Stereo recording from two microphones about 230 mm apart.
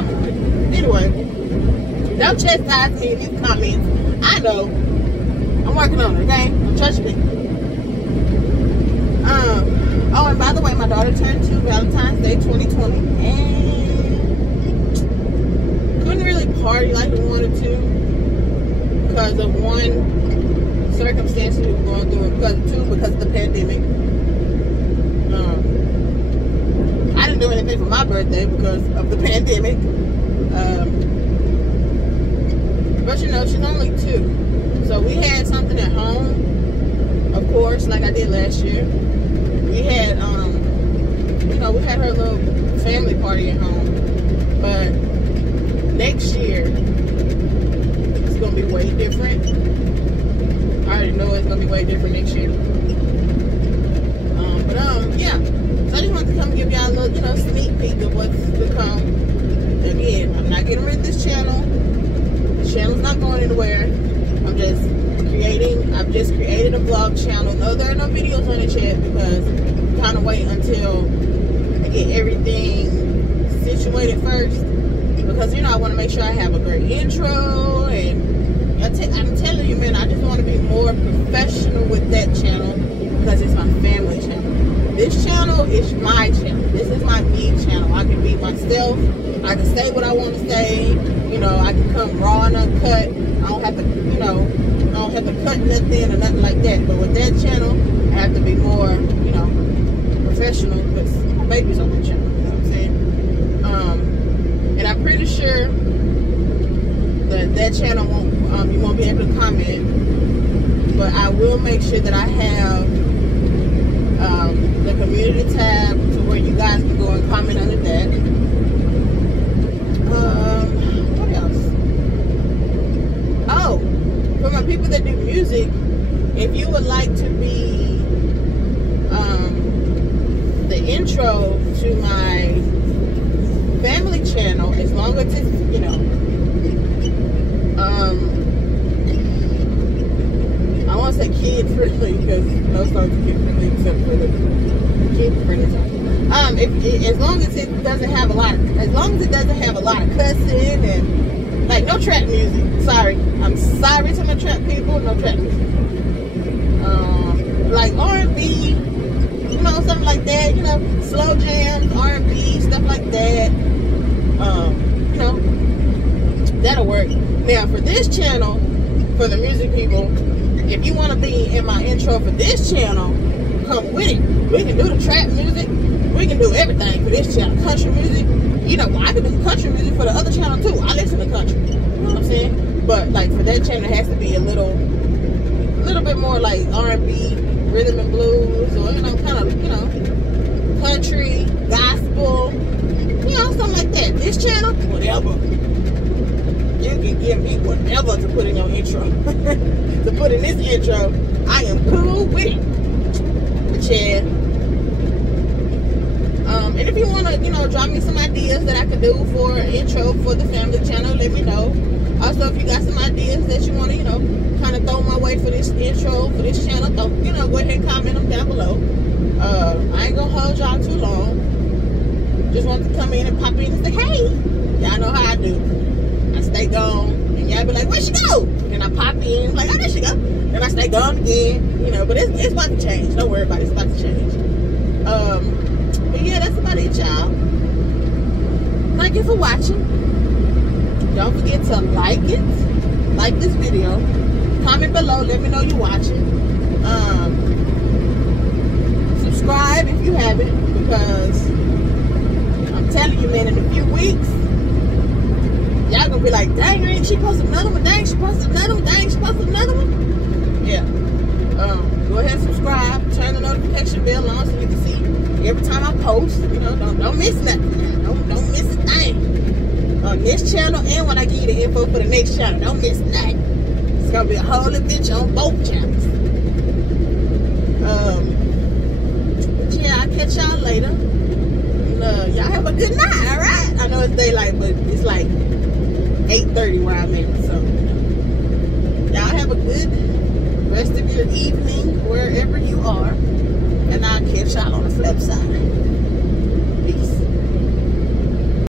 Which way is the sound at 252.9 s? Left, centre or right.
Centre.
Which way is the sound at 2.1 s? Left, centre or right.
Centre.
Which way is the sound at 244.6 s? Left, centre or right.
Centre.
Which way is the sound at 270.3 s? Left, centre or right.
Centre.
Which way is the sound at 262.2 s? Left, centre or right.
Centre.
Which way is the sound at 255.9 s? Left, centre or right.
Centre.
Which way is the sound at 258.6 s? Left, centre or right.
Right.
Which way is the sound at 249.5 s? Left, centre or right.
Centre.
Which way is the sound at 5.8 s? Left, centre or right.
Centre.